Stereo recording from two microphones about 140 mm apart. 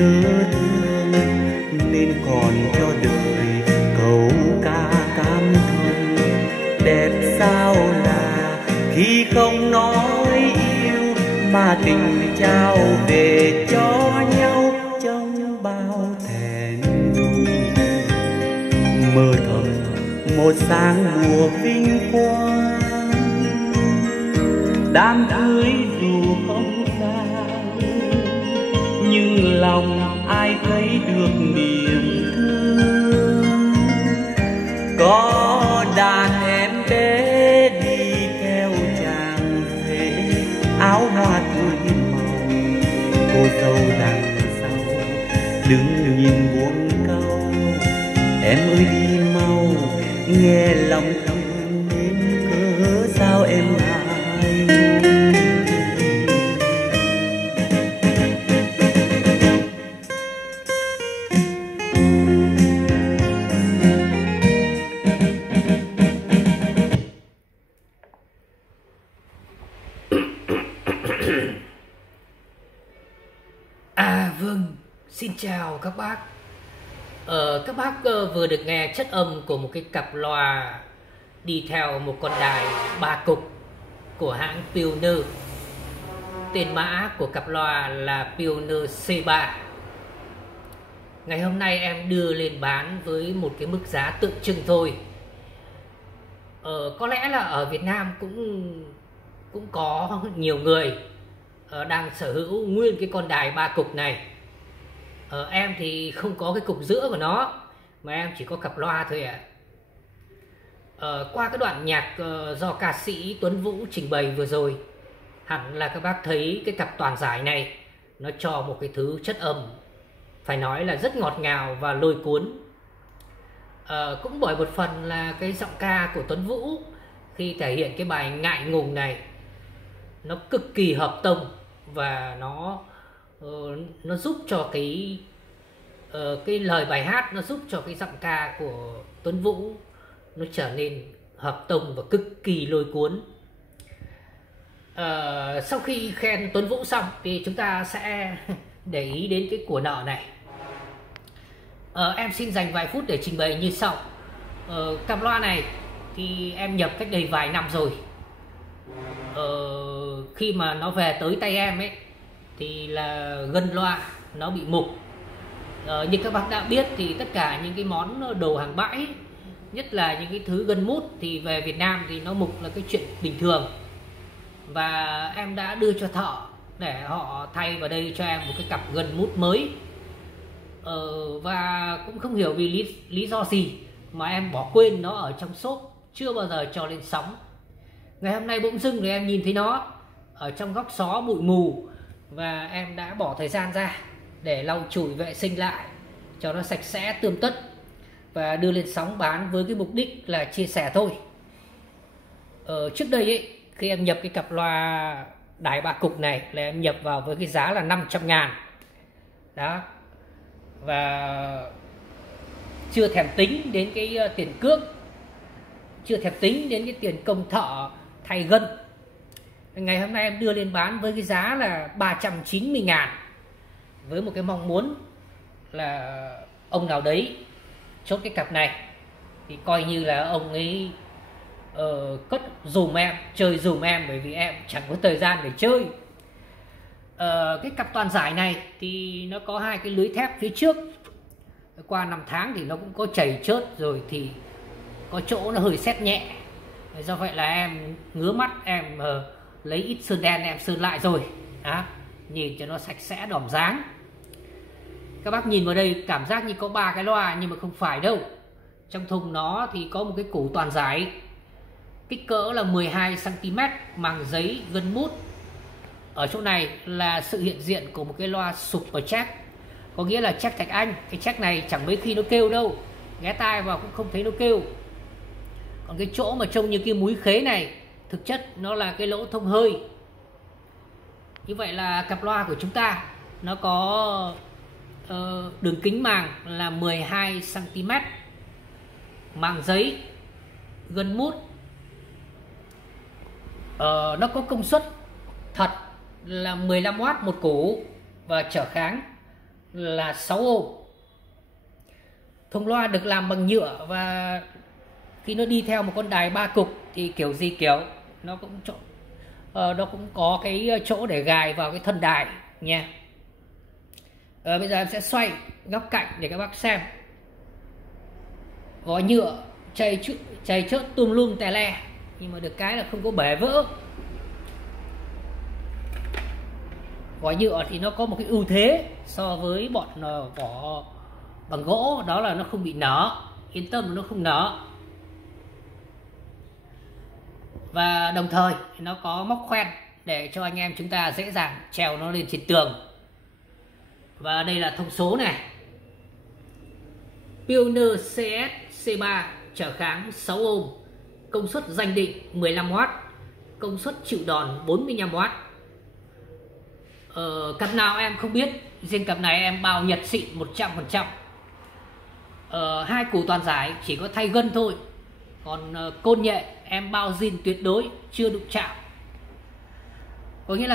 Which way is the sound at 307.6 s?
Centre (ahead or behind).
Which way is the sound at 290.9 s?
Centre (ahead or behind).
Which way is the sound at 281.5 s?
Centre (ahead or behind).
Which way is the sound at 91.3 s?
Centre (ahead or behind).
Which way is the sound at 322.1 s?
20° left (ahead or behind).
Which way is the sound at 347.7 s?
Centre (ahead or behind).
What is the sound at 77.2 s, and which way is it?
Speech, 5° left (ahead or behind).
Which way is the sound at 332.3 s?
Centre (ahead or behind).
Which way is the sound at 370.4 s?
15° left (ahead or behind).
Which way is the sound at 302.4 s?
10° left (ahead or behind).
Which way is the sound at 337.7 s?
5° left (ahead or behind).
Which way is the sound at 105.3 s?
5° left (ahead or behind).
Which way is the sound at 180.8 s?
5° left (ahead or behind).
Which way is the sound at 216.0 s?
5° left (ahead or behind).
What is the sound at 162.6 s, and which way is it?
A woman's voice, 5° left (ahead or behind).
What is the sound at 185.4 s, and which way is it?
A man's voice, 5° left (ahead or behind).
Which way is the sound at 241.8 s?
10° left (ahead or behind).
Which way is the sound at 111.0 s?
5° left (ahead or behind).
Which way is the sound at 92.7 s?
5° left (ahead or behind).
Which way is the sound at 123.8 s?
5° left (ahead or behind).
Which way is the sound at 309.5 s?
10° left (ahead or behind).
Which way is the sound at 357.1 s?
Centre (ahead or behind).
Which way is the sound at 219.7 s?
15° left (ahead or behind).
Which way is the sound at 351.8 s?
Centre (ahead or behind).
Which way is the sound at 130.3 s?
5° left (ahead or behind).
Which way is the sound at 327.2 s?
15° left (ahead or behind).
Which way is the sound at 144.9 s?
Centre (ahead or behind).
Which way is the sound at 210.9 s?
Centre (ahead or behind).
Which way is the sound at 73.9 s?
Centre (ahead or behind).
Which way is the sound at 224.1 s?
Centre (ahead or behind).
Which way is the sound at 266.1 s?
10° left (ahead or behind).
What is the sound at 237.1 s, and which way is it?
A woman's voice, 10° left (ahead or behind).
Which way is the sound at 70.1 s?
5° left (ahead or behind).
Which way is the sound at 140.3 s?
5° left (ahead or behind).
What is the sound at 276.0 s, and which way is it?
Speech, 10° left (ahead or behind).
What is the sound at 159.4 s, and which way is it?
Speech, 5° left (ahead or behind).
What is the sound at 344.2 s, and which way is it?
Speech, 5° left (ahead or behind).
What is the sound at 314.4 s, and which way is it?
Speech, 15° left (ahead or behind).